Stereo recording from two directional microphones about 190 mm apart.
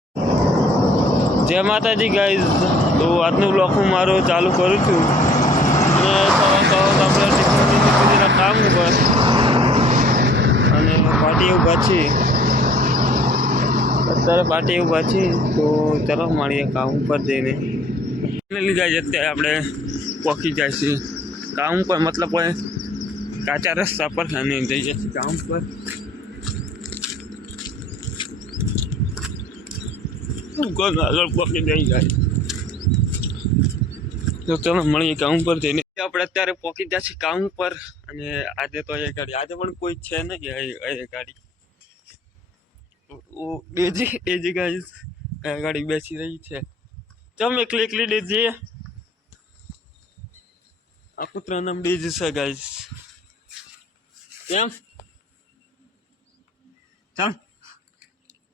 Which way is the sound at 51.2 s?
60° left (ahead or behind).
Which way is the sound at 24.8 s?
35° left (ahead or behind).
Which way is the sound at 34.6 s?
Centre (ahead or behind).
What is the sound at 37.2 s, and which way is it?
Speech, centre (ahead or behind).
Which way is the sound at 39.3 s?
30° left (ahead or behind).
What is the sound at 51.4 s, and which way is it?
Speech, 40° left (ahead or behind).